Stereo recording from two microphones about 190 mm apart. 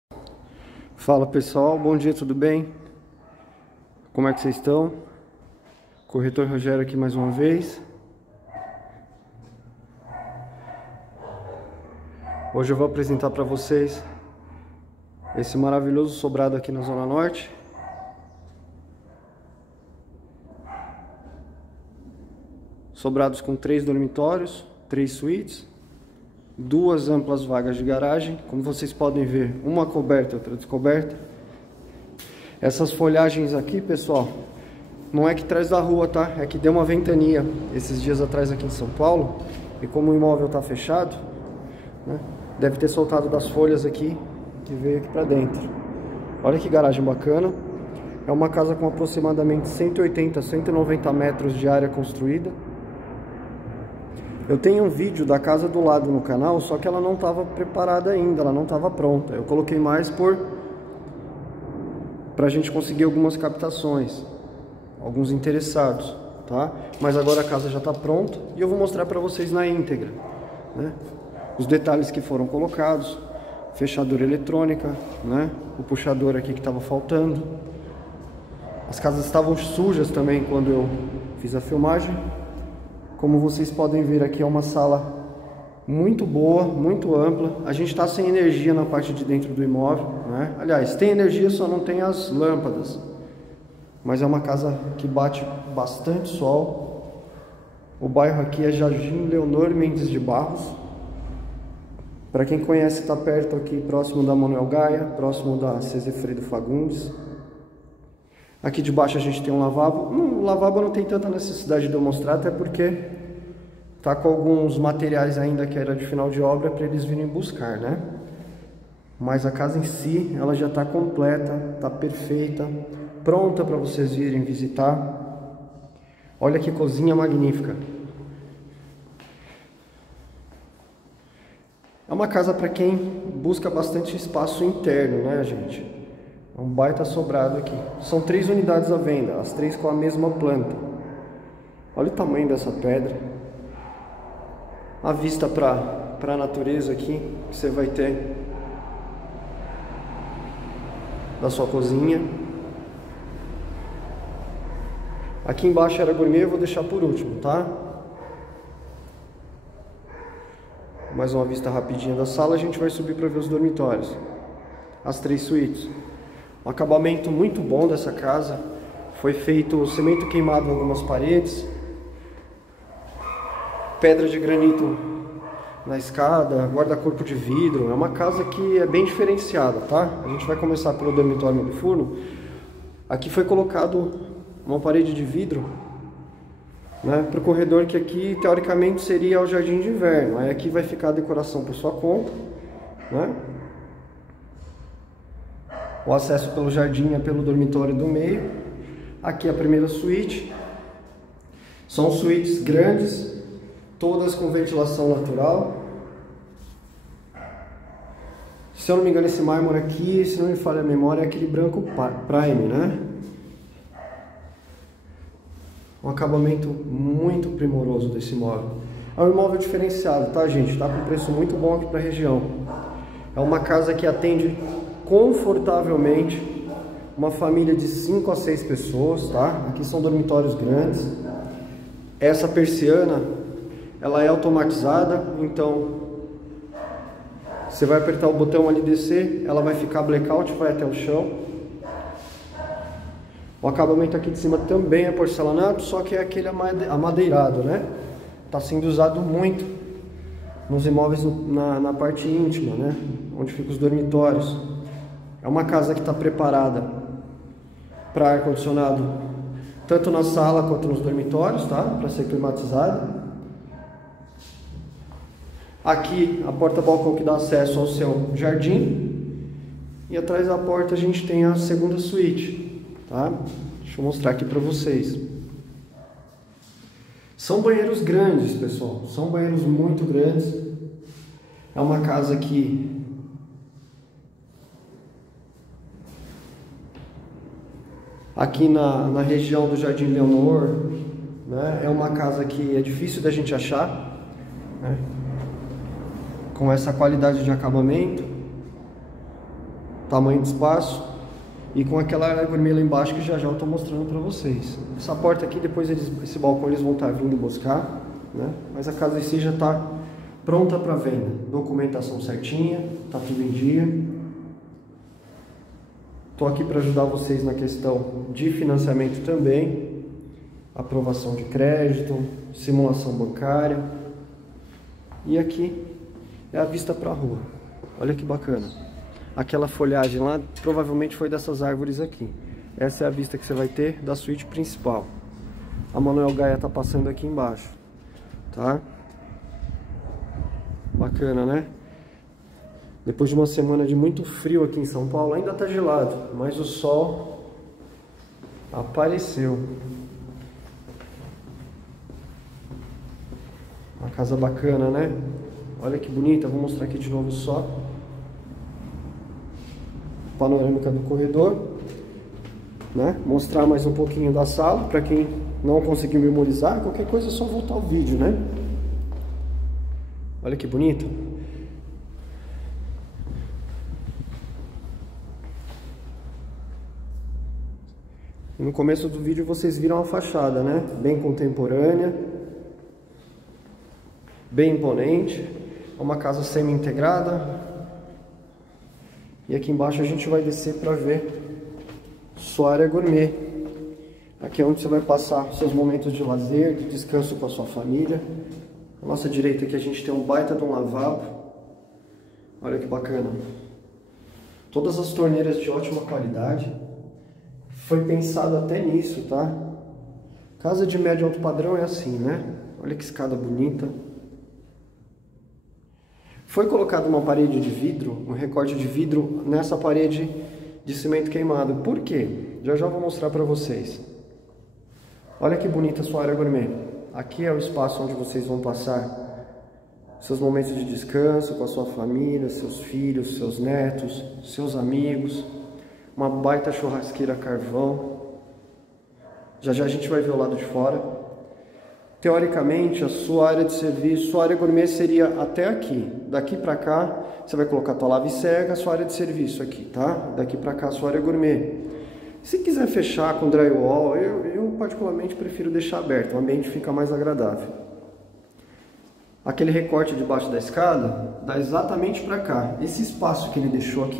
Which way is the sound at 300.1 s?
Centre (ahead or behind).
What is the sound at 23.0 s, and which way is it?
A man's voice, centre (ahead or behind).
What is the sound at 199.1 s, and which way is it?
A man's voice, 10° left (ahead or behind).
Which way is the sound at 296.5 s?
5° right (ahead or behind).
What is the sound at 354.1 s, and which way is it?
A man's voice, 5° right (ahead or behind).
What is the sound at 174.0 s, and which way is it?
A man's voice, centre (ahead or behind).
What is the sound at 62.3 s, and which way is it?
Speech, 10° right (ahead or behind).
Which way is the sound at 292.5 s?
5° left (ahead or behind).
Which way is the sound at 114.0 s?
5° right (ahead or behind).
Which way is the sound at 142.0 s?
10° right (ahead or behind).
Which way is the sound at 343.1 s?
25° right (ahead or behind).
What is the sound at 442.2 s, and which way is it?
A man's voice, 10° right (ahead or behind).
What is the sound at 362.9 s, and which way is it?
A man's voice, 20° right (ahead or behind).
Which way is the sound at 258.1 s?
Centre (ahead or behind).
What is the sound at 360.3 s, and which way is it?
A man's voice, 20° right (ahead or behind).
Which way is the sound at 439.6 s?
Centre (ahead or behind).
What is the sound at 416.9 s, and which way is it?
Speech, 15° left (ahead or behind).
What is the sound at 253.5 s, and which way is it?
A man's voice, centre (ahead or behind).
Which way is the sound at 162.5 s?
Centre (ahead or behind).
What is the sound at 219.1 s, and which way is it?
A man's voice, 20° right (ahead or behind).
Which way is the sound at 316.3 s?
10° left (ahead or behind).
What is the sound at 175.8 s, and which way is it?
A man's voice, centre (ahead or behind).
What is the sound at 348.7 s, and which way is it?
A man's voice, 5° right (ahead or behind).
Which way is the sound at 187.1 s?
10° left (ahead or behind).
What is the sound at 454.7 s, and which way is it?
A man's voice, 15° right (ahead or behind).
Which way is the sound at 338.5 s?
5° left (ahead or behind).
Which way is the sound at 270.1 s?
Centre (ahead or behind).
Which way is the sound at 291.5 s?
25° right (ahead or behind).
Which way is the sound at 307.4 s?
15° right (ahead or behind).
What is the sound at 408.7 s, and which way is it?
A man's voice, 10° right (ahead or behind).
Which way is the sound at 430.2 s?
10° right (ahead or behind).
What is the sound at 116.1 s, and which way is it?
A man's voice, 10° right (ahead or behind).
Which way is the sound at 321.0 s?
5° right (ahead or behind).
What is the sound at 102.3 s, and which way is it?
A man's voice, 15° right (ahead or behind).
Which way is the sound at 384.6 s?
5° right (ahead or behind).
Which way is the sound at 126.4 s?
5° right (ahead or behind).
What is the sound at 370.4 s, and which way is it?
A man's voice, centre (ahead or behind).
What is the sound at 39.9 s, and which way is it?
Speech, 10° right (ahead or behind).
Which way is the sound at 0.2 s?
Centre (ahead or behind).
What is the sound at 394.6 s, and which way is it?
A man's voice, 10° right (ahead or behind).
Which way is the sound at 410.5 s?
25° right (ahead or behind).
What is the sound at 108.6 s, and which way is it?
A man's voice, 5° left (ahead or behind).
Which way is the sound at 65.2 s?
Centre (ahead or behind).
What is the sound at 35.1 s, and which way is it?
A man's voice, centre (ahead or behind).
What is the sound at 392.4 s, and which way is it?
Speech, 10° right (ahead or behind).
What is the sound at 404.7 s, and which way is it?
A man's voice, centre (ahead or behind).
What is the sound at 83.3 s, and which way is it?
A man's voice, 15° right (ahead or behind).